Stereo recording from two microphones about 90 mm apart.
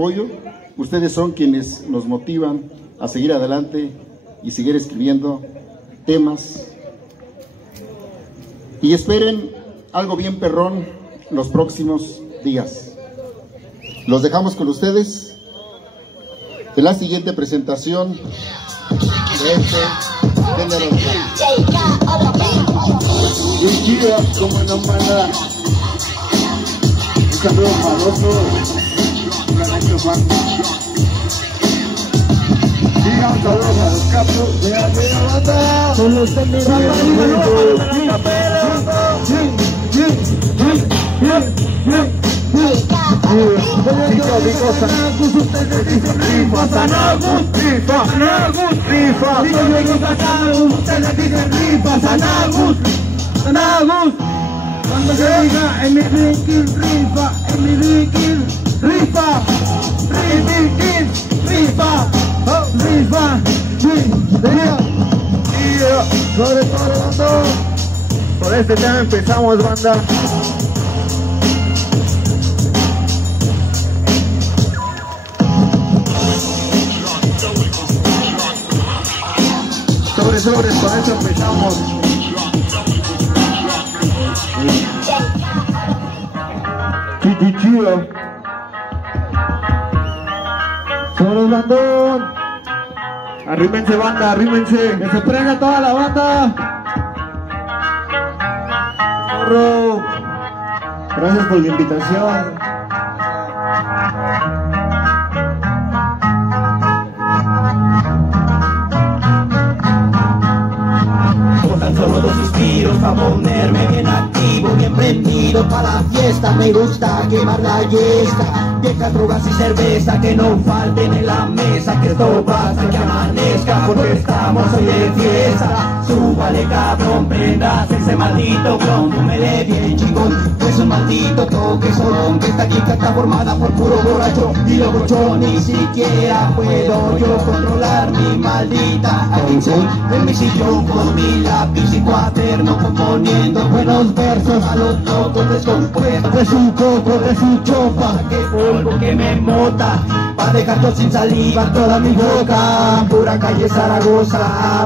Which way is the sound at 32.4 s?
45° right (ahead or behind).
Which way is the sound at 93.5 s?
25° right (ahead or behind).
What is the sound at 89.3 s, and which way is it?
Music, 25° right (ahead or behind).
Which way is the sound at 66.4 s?
30° right (ahead or behind).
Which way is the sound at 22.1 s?
45° right (ahead or behind).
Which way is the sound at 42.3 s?
35° right (ahead or behind).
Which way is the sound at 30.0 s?
45° right (ahead or behind).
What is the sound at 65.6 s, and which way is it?
Speech, 30° right (ahead or behind).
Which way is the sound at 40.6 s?
15° right (ahead or behind).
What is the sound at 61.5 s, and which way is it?
Music, 30° right (ahead or behind).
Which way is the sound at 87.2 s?
25° right (ahead or behind).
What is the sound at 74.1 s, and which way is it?
Music, 30° right (ahead or behind).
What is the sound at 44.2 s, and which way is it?
Speech, 35° right (ahead or behind).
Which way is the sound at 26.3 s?
45° right (ahead or behind).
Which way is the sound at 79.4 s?
35° right (ahead or behind).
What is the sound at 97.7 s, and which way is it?
Music, 25° right (ahead or behind).